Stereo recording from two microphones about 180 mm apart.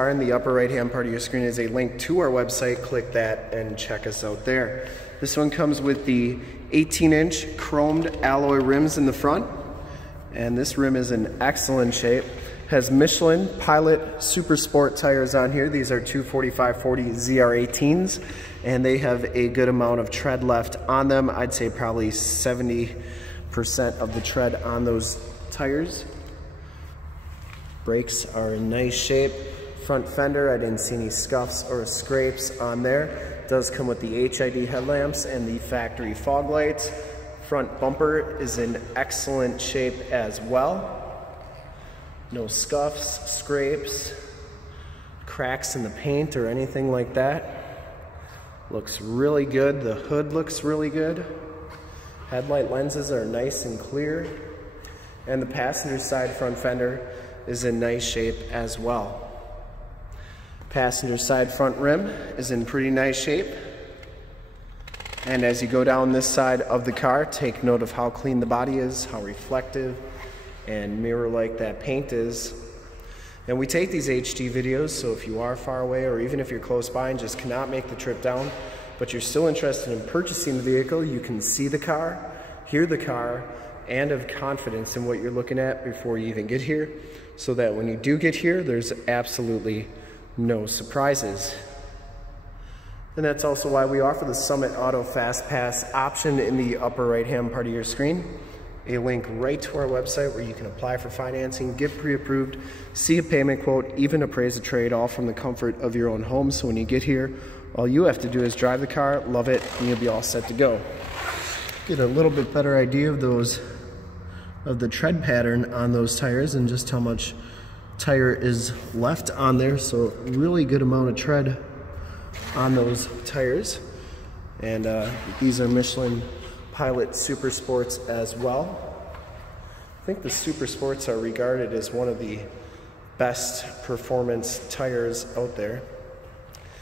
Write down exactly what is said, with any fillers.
In the upper right hand part of your screen is a link to our website. Click that and check us out there. This one comes with the eighteen inch chromed alloy rims in the front, and this rim is in excellent shape. Has Michelin Pilot Super Sport tires on here. These are two forty-five forty Z R eighteens, and they have a good amount of tread left on them. I'd say probably seventy percent of the tread on those tires. Brakes are in nice shape. Front fender, I didn't see any scuffs or scrapes on there. It does come with the H I D headlamps and the factory fog lights. Front bumper is in excellent shape as well. No scuffs, scrapes, cracks in the paint or anything like that. Looks really good. The hood looks really good. Headlight lenses are nice and clear. And the passenger side front fender is in nice shape as well. Passenger side front rim is in pretty nice shape. And as you go down this side of the car, take note of how clean the body is, how reflective and mirror-like that paint is. And we take these H D videos, so if you are far away or even if you're close by and just cannot make the trip down, but you're still interested in purchasing the vehicle, you can see the car, hear the car, and have confidence in what you're looking at before you even get here, so that when you do get here, there's absolutely no surprises. And that's also why we offer the Summit Auto Fast Pass option in the upper right hand part of your screen. A link right to our website where you can apply for financing, get pre-approved, see a payment quote, even appraise a trade, all from the comfort of your own home. So when you get here, all you have to do is drive the car, love it, and you'll be all set to go. Get a little bit better idea of those of the tread pattern on those tires and just how much tire is left on there. So really good amount of tread on those tires. And uh, these are Michelin Pilot Super Sports as well. I think the Super Sports are regarded as one of the best performance tires out there.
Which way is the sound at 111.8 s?
20° left (ahead or behind).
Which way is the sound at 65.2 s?
Centre (ahead or behind).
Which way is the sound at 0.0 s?
5° left (ahead or behind).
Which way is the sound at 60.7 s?
20° left (ahead or behind).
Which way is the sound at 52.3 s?
10° left (ahead or behind).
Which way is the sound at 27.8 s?
25° left (ahead or behind).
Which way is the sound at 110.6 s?
30° left (ahead or behind).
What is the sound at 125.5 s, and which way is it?
A man's voice, 20° left (ahead or behind).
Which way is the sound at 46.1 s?
10° right (ahead or behind).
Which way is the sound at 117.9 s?
Centre (ahead or behind).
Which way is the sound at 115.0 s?
5° right (ahead or behind).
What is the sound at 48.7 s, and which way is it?
Speech, 10° right (ahead or behind).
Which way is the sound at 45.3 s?
5° left (ahead or behind).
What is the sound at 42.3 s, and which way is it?
A man's voice, 10° left (ahead or behind).